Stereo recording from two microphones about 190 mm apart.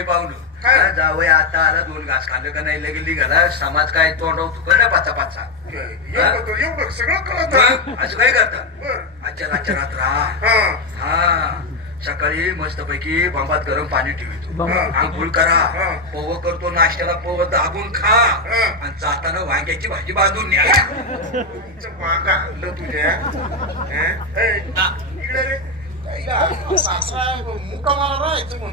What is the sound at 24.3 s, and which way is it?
A man's voice, 55° right (ahead or behind).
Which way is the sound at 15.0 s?
60° right (ahead or behind).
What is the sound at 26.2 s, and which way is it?
A woman's voice, 25° right (ahead or behind).